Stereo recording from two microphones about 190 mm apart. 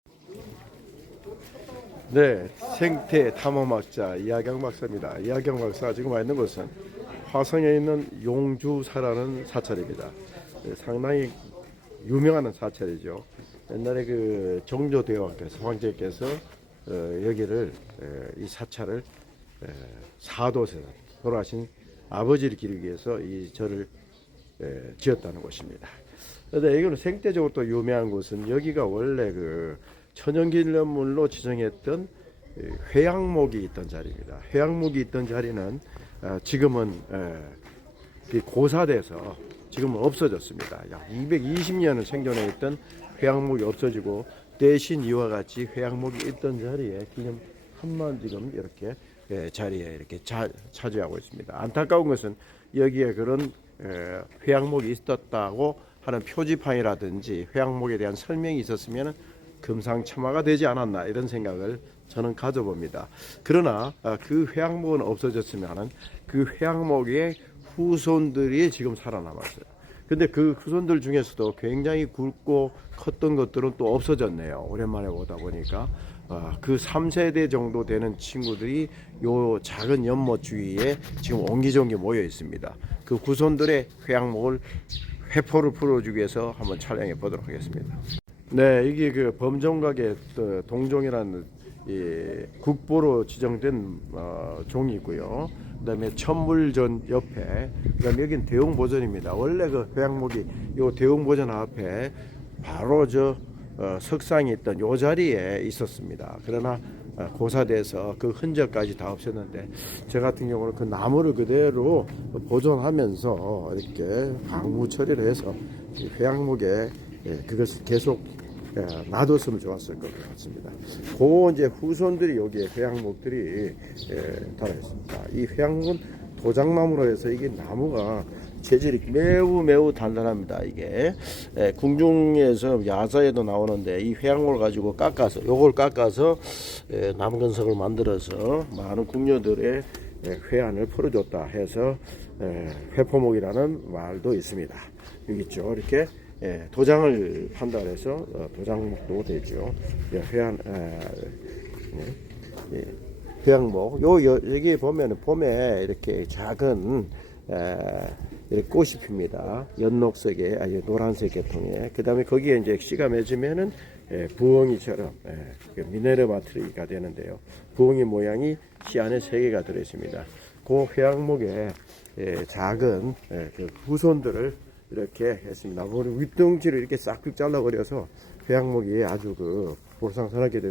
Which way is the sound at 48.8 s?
Centre (ahead or behind).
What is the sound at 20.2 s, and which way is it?
Speech, 5° right (ahead or behind).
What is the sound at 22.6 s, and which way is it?
Speech, 5° right (ahead or behind).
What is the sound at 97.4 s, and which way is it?
Speech, 10° left (ahead or behind).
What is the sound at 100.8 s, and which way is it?
Speech, 5° right (ahead or behind).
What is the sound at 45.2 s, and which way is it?
Speech, centre (ahead or behind).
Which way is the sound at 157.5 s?
20° right (ahead or behind).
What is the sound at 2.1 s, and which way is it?
Speech, 5° right (ahead or behind).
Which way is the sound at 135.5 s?
5° left (ahead or behind).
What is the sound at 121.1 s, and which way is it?
Speech, 15° right (ahead or behind).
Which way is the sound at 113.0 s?
25° right (ahead or behind).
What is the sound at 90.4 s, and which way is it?
Speech, 5° left (ahead or behind).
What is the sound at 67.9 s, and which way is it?
Speech, centre (ahead or behind).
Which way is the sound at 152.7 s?
15° right (ahead or behind).